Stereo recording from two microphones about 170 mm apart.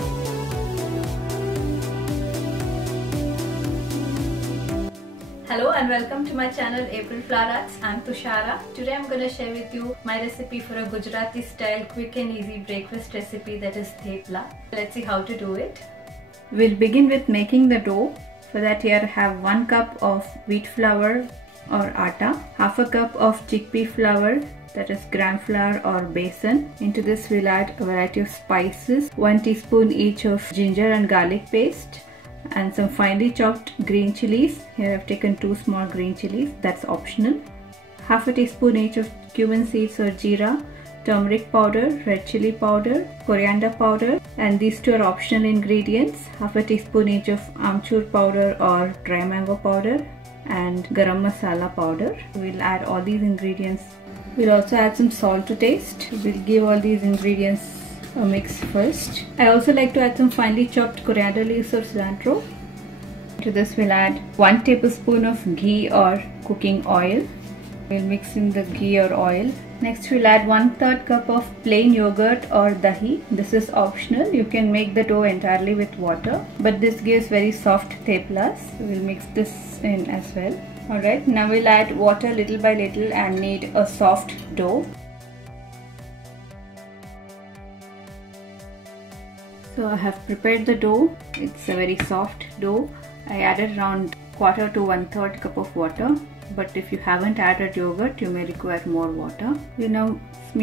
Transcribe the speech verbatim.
Hello and welcome to my channel April Flower Arts. I'm Tushara. Today I'm going to share with you my recipe for a Gujarati style quick and easy breakfast recipe, that is thepla. Let's see how to do it. We'll begin with making the dough. For that here I have one cup of wheat flour or atta, half a cup of chickpea flour, that is gram flour or besan. Into this we'll add a variety of spices, one teaspoon each of ginger and garlic paste, and some finely chopped green chilies. Here I've taken two small green chilies, that's optional. Half a teaspoon each of cumin seeds or jeera, turmeric powder, red chili powder, coriander powder, and these two are optional ingredients. Half a teaspoon each of amchur powder or dry mango powder, and garam masala powder. We'll add all these ingredients. We'll also add some salt to taste. We'll give all these ingredients a mix first. I also like to add some finely chopped coriander leaves or cilantro. To this we'll add one tablespoon of ghee or cooking oil. We'll mix in the ghee or oil. Next we'll add one third cup of plain yogurt or dahi. This is optional. You can make the dough entirely with water, but this gives very soft theplas. We'll mix this in as well. Alright, now we'll add water little by little and knead a soft dough. So I have prepared the dough. It's a very soft dough. I added around quarter to one third cup of water, but if you haven't added yogurt, you may require more water. We now smear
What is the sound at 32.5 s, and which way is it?
A woman's voice, 55° right (ahead or behind).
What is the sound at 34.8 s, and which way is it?
A woman's voice, 65° right (ahead or behind).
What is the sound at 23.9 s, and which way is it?
A woman's voice, 60° right (ahead or behind).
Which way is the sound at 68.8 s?
55° right (ahead or behind).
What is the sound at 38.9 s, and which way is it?
A woman's voice, 60° right (ahead or behind).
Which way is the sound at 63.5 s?
50° right (ahead or behind).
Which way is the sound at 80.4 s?
55° right (ahead or behind).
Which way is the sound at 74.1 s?
55° right (ahead or behind).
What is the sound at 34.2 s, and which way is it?
Speech, 50° right (ahead or behind).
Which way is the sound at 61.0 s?
50° right (ahead or behind).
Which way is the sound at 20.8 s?
60° right (ahead or behind).